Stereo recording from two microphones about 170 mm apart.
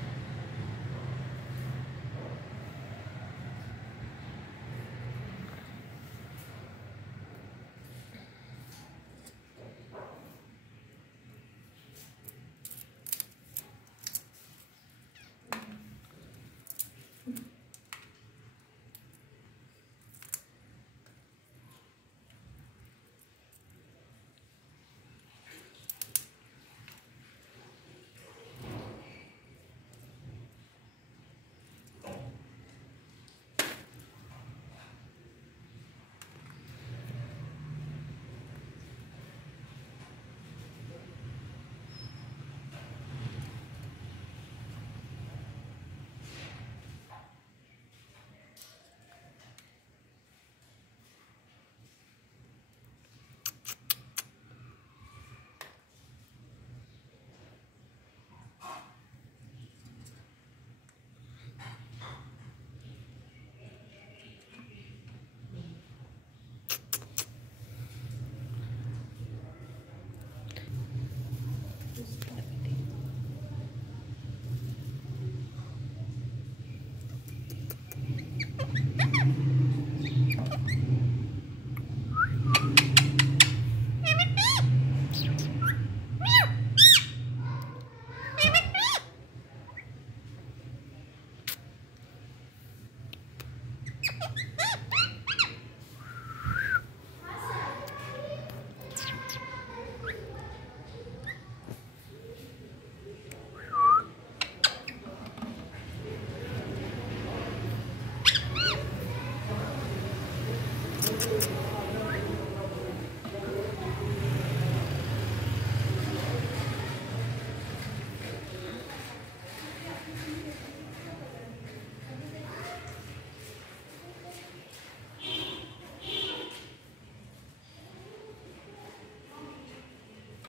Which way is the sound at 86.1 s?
40° right (ahead or behind).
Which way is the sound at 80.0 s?
40° right (ahead or behind).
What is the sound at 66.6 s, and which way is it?
Rodents, 10° right (ahead or behind).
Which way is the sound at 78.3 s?
40° right (ahead or behind).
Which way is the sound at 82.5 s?
40° right (ahead or behind).